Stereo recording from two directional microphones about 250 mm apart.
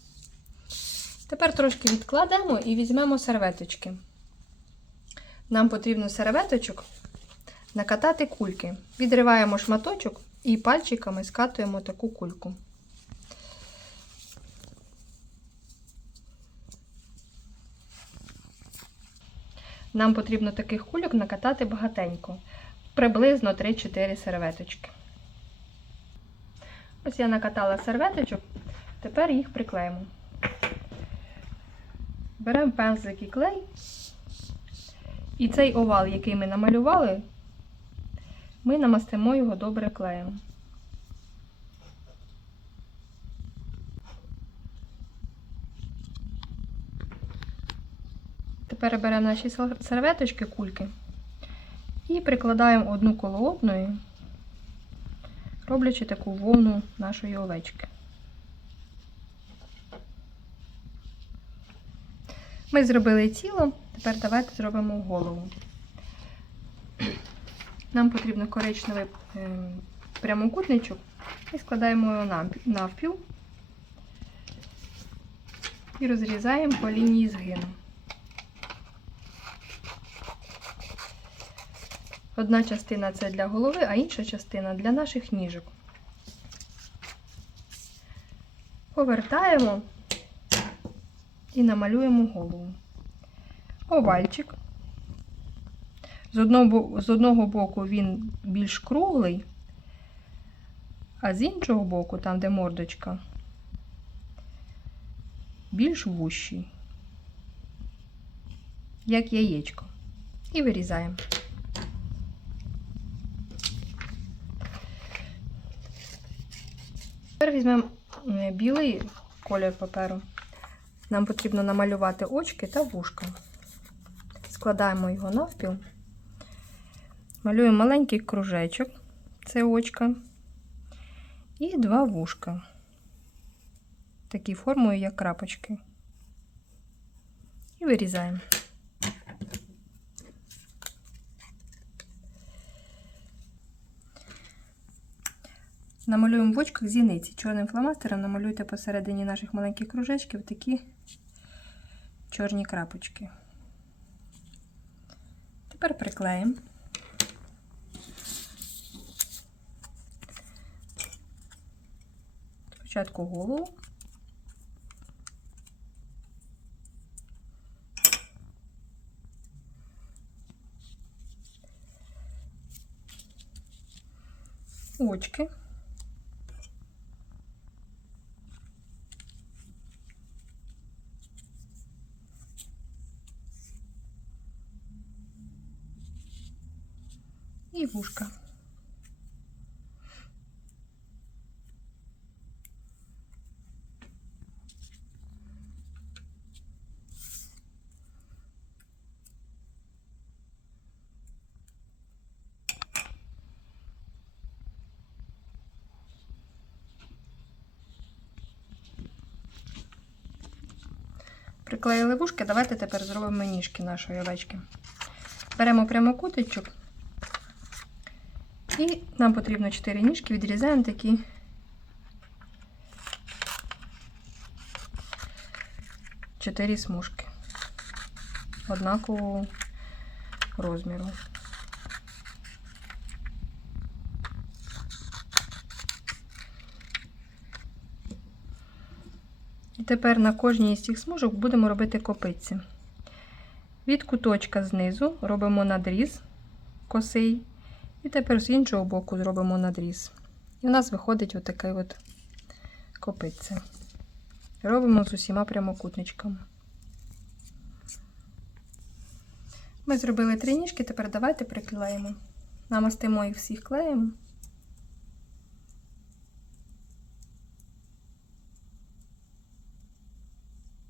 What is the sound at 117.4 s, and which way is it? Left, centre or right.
Speech, centre.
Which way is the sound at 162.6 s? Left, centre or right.
Centre.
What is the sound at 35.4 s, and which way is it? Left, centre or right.
A woman's voice, centre.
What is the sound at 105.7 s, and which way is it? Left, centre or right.
Speech, centre.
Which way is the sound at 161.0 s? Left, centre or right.
Centre.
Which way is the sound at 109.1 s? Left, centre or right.
Centre.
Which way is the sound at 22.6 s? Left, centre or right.
Centre.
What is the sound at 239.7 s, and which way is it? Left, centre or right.
Speech, centre.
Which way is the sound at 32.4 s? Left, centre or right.
Centre.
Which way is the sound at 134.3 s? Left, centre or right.
Centre.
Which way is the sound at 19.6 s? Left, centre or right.
Centre.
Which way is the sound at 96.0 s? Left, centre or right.
Centre.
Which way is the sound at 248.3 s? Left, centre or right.
Centre.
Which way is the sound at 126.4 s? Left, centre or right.
Centre.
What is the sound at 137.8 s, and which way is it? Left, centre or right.
Speech, centre.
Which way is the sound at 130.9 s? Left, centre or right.
Centre.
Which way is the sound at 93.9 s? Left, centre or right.
Centre.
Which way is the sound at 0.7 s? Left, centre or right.
Centre.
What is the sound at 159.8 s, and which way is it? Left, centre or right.
Vehicle, centre.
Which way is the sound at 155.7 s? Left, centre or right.
Centre.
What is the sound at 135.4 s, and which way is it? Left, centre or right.
Speech, centre.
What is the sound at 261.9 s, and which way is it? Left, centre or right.
Speech, centre.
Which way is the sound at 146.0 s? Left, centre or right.
Centre.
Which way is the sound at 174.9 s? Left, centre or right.
Centre.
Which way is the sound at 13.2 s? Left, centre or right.
Centre.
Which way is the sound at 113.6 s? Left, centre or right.
Centre.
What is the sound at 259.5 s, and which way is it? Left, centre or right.
Speech, centre.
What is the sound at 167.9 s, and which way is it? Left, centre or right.
Tick-tock, left.